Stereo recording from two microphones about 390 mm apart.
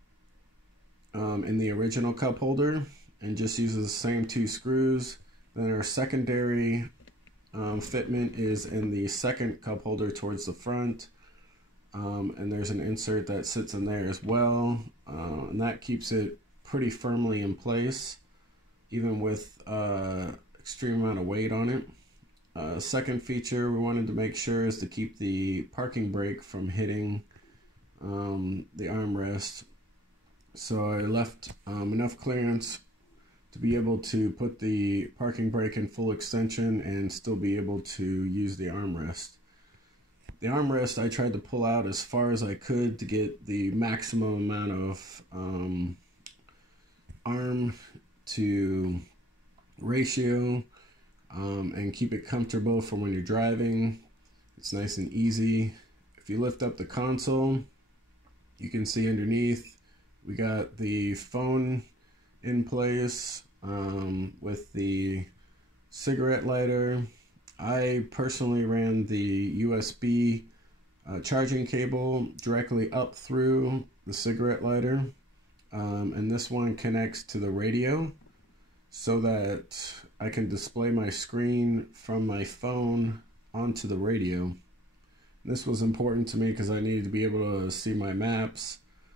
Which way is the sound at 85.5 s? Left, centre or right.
Centre.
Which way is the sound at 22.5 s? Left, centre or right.
Centre.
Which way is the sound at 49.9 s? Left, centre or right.
Centre.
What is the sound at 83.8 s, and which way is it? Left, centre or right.
Speech, centre.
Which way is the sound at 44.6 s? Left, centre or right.
Centre.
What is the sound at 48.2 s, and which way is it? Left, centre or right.
Speech, centre.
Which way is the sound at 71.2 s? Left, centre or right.
Centre.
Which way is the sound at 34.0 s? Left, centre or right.
Centre.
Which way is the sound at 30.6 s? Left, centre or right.
Centre.